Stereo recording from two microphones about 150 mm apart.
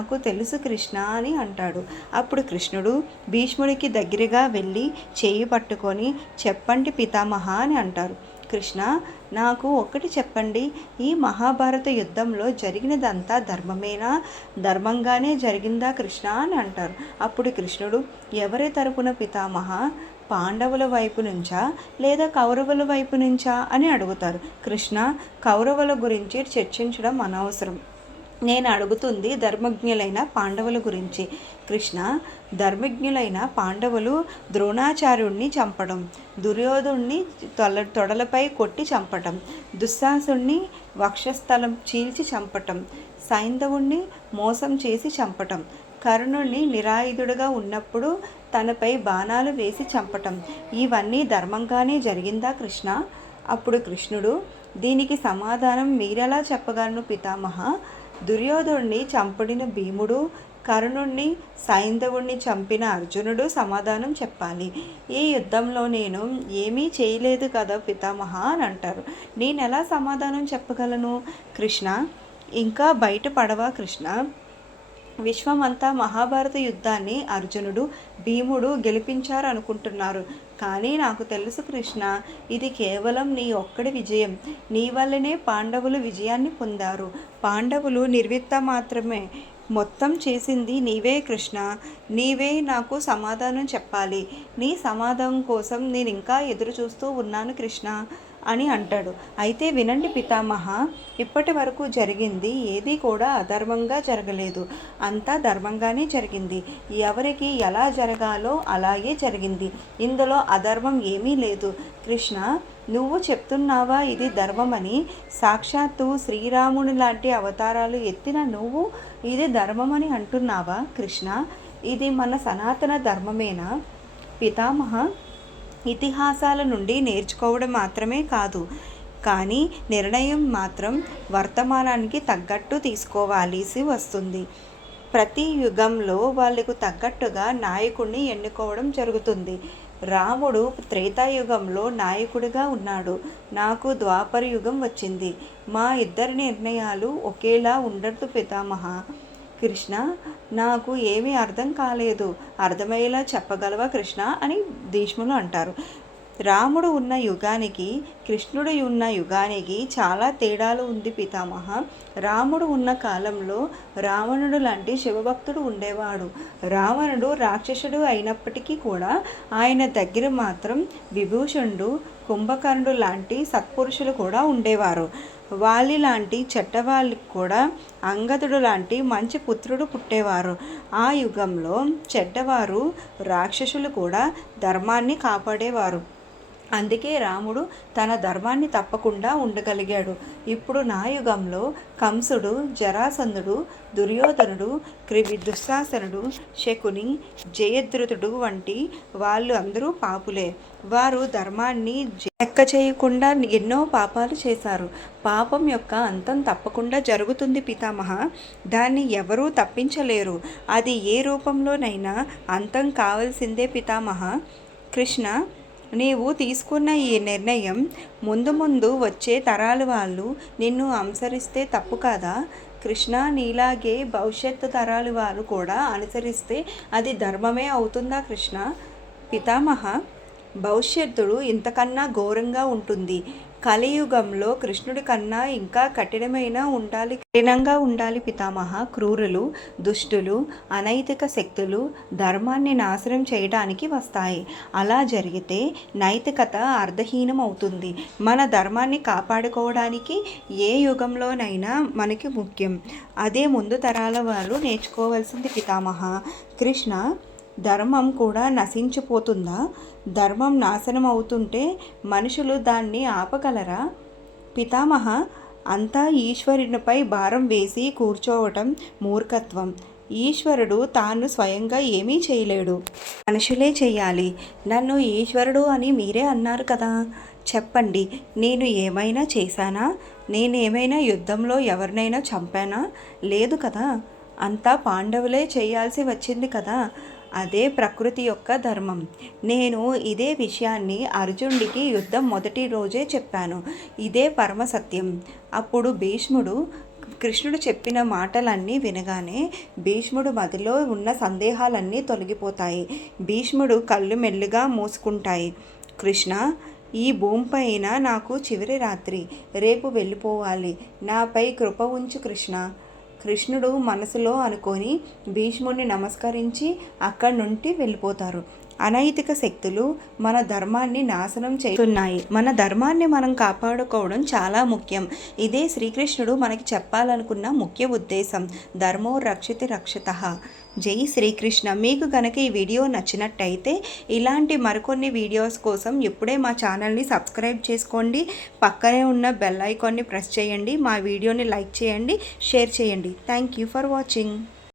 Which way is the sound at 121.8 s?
15° right (ahead or behind).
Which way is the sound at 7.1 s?
5° right (ahead or behind).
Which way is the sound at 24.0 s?
10° right (ahead or behind).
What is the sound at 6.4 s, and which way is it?
Speech, 45° left (ahead or behind).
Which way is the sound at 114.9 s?
15° right (ahead or behind).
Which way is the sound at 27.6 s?
20° right (ahead or behind).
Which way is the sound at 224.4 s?
15° right (ahead or behind).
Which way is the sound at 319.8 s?
30° right (ahead or behind).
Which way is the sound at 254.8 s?
20° left (ahead or behind).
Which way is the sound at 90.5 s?
45° left (ahead or behind).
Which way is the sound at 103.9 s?
15° right (ahead or behind).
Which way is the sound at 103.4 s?
30° right (ahead or behind).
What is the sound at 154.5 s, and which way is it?
A woman's voice, 45° left (ahead or behind).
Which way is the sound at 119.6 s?
25° right (ahead or behind).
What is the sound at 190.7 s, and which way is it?
A woman's voice, 25° right (ahead or behind).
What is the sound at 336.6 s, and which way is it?
A woman's voice, 15° left (ahead or behind).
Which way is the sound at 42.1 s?
10° right (ahead or behind).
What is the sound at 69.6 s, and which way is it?
Speech, 5° right (ahead or behind).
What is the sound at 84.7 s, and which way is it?
A woman's voice, 10° right (ahead or behind).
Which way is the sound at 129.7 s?
45° left (ahead or behind).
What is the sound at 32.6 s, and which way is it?
Speech, 15° right (ahead or behind).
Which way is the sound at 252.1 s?
60° left (ahead or behind).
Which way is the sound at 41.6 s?
35° left (ahead or behind).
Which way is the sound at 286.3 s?
20° right (ahead or behind).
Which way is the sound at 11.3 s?
25° right (ahead or behind).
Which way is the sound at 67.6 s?
25° right (ahead or behind).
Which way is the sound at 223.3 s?
5° right (ahead or behind).